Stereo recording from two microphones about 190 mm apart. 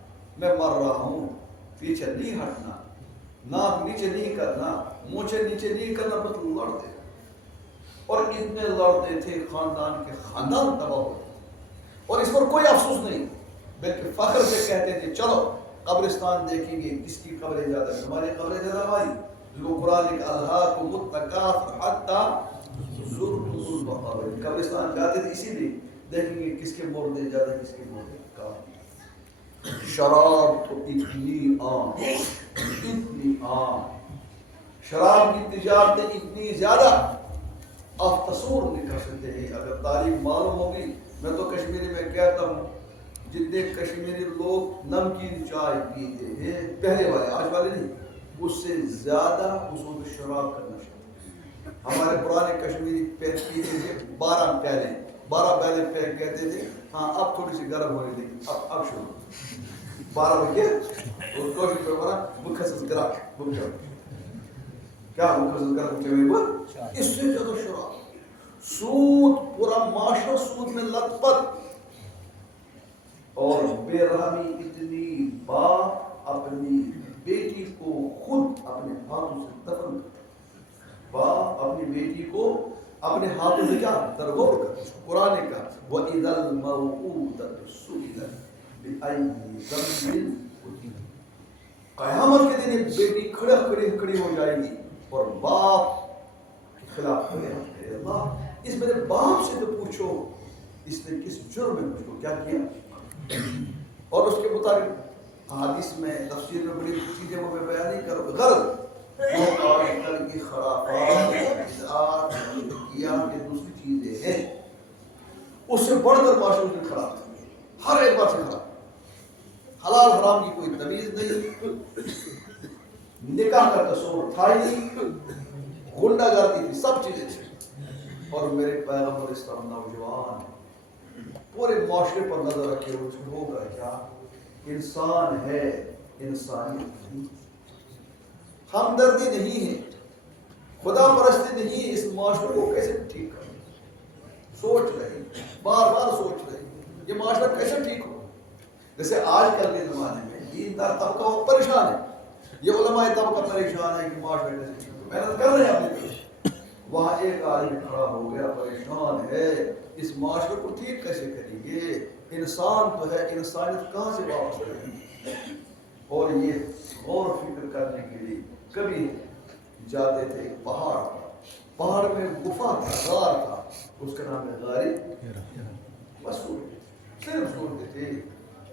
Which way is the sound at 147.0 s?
20° left (ahead or behind).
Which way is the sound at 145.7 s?
15° left (ahead or behind).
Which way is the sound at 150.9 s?
15° left (ahead or behind).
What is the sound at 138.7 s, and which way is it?
A man's voice, 20° left (ahead or behind).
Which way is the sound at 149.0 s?
15° left (ahead or behind).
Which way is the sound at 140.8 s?
15° left (ahead or behind).